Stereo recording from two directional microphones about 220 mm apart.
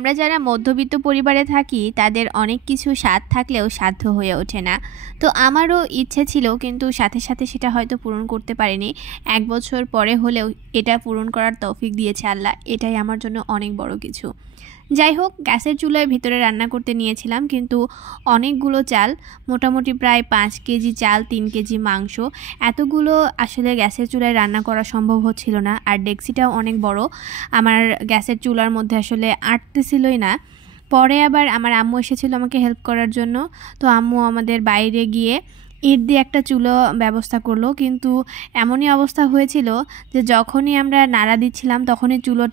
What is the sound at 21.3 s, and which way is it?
A woman's voice, 35° right (ahead or behind).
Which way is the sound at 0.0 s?
30° right (ahead or behind).